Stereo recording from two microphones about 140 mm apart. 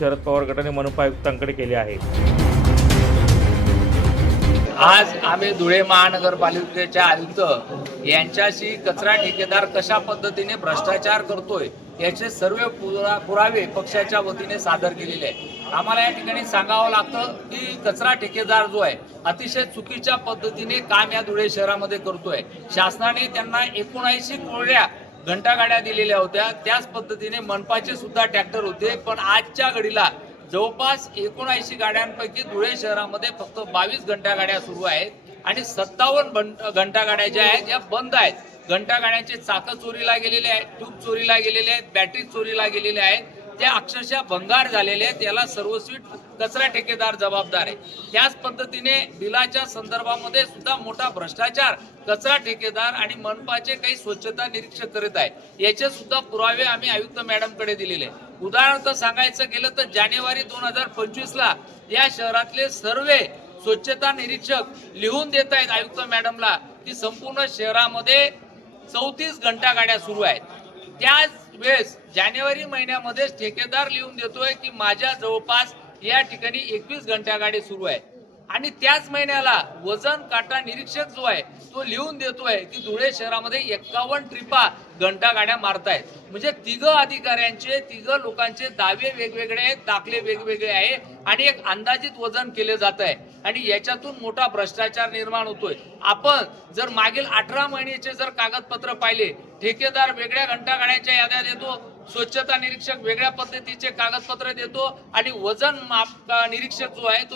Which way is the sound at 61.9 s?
10° right (ahead or behind).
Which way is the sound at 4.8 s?
15° right (ahead or behind).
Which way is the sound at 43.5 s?
15° right (ahead or behind).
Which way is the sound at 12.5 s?
20° right (ahead or behind).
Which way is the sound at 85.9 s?
15° right (ahead or behind).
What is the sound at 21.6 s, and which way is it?
A man's voice, 15° right (ahead or behind).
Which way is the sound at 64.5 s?
15° right (ahead or behind).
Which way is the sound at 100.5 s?
15° right (ahead or behind).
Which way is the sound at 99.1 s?
75° right (ahead or behind).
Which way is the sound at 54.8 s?
20° right (ahead or behind).